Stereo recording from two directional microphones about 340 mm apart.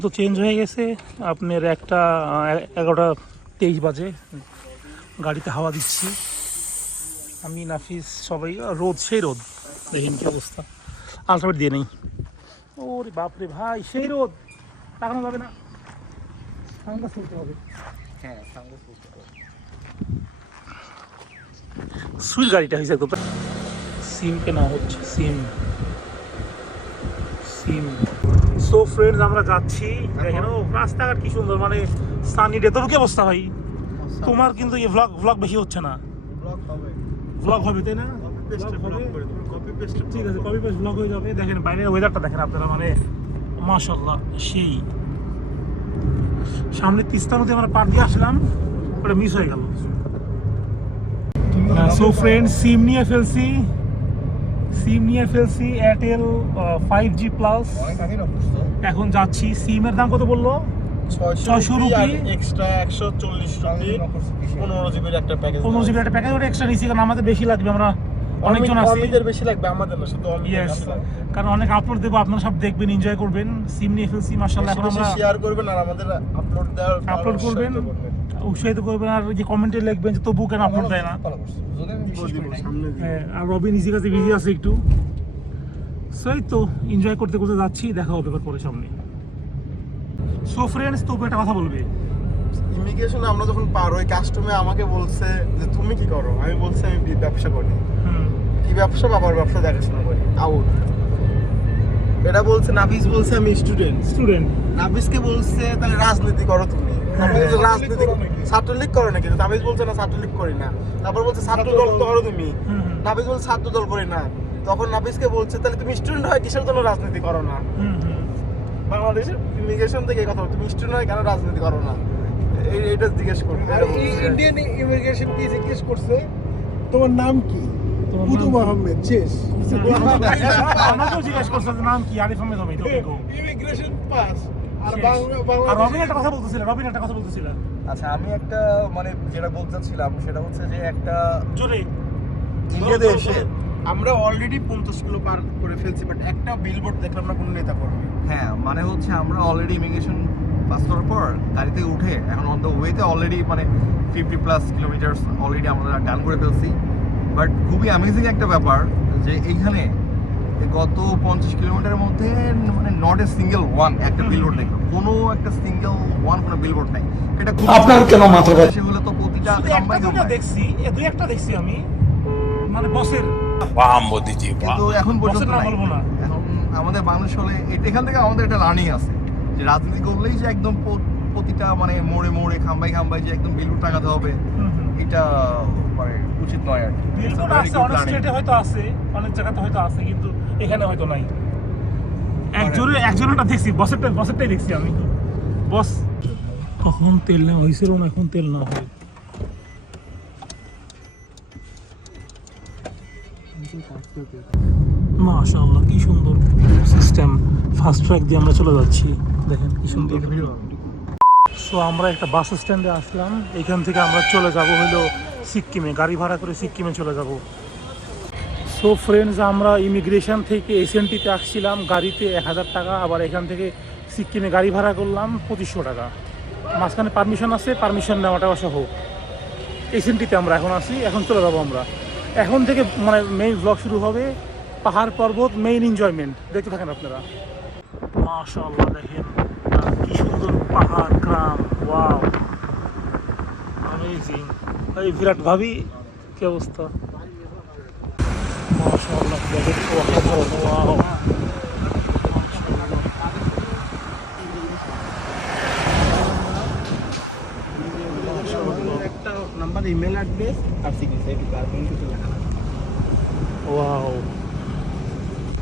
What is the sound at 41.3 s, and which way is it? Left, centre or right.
Speech, left.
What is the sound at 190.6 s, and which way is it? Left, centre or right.
Speech, centre.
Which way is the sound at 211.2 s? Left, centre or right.
Centre.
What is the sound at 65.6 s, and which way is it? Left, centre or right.
Speech, centre.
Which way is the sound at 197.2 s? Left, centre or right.
Right.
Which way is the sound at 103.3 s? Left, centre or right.
Centre.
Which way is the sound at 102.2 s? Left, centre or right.
Centre.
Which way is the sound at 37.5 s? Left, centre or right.
Left.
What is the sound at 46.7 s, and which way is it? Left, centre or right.
Speech, centre.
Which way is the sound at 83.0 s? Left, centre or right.
Centre.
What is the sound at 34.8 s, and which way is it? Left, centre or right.
A man's voice, left.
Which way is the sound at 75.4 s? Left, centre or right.
Centre.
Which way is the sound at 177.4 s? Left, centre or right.
Centre.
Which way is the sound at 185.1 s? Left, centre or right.
Centre.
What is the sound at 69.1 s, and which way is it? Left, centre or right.
Speech, centre.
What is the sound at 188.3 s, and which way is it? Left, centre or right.
Speech, centre.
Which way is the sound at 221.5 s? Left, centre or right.
Centre.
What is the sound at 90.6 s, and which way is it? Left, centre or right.
Speech, centre.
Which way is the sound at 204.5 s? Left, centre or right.
Centre.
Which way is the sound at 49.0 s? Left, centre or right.
Centre.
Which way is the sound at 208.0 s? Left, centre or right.
Centre.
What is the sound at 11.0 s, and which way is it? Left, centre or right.
Speech, centre.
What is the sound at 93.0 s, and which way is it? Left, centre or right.
Speech, centre.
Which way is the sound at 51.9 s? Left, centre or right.
Centre.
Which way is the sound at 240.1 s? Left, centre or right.
Centre.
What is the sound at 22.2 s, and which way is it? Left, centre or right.
Speech, centre.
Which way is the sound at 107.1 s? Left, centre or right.
Centre.